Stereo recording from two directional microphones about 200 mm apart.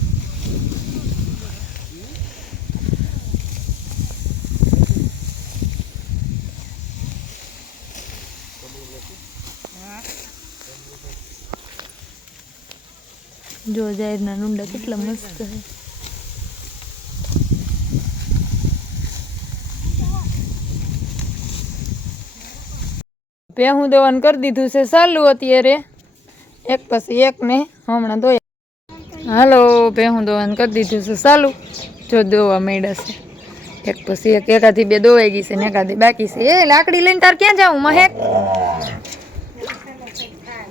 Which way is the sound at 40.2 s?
45° right (ahead or behind).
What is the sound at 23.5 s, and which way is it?
Speech, 10° left (ahead or behind).